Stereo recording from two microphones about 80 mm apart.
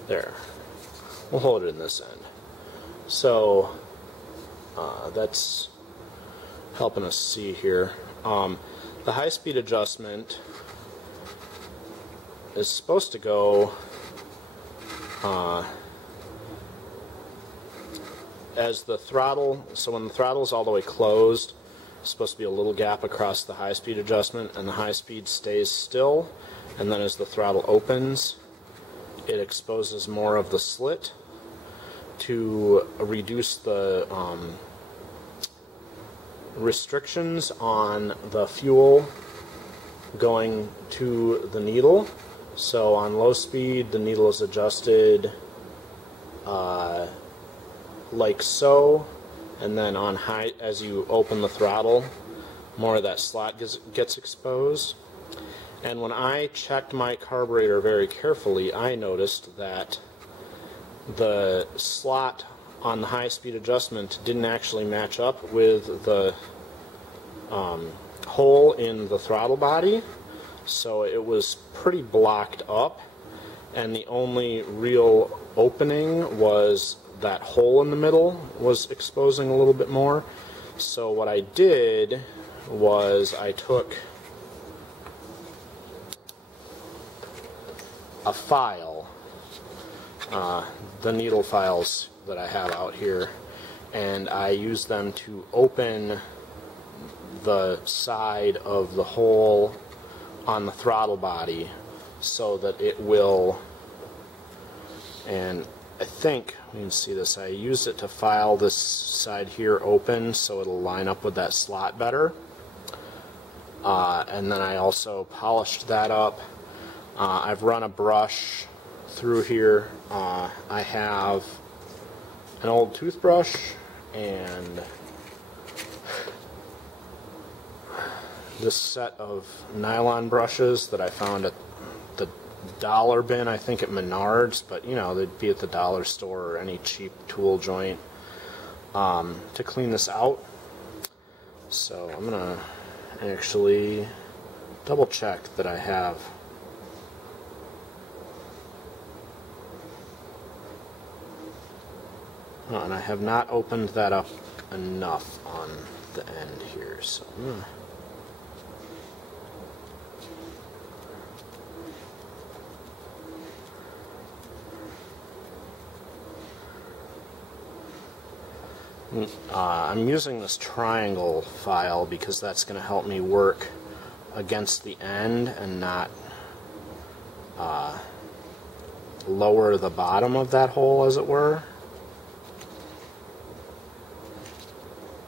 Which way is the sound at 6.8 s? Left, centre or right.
Left.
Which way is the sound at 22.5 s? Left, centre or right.
Left.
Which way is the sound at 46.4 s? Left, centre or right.
Left.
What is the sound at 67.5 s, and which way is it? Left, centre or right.
Speech, left.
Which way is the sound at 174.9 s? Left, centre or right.
Left.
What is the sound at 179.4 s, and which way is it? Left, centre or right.
Speech, centre.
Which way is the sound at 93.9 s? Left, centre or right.
Left.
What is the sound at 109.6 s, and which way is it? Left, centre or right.
Speech, left.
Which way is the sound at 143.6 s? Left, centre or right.
Left.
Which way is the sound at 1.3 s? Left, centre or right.
Left.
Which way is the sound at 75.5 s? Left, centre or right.
Left.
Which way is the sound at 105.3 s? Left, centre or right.
Left.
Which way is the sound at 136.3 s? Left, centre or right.
Left.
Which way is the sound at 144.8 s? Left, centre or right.
Left.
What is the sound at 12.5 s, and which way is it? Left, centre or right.
Speech, left.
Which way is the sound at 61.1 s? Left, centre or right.
Left.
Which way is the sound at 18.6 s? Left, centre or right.
Left.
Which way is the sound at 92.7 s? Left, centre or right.
Left.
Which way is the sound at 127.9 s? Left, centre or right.
Left.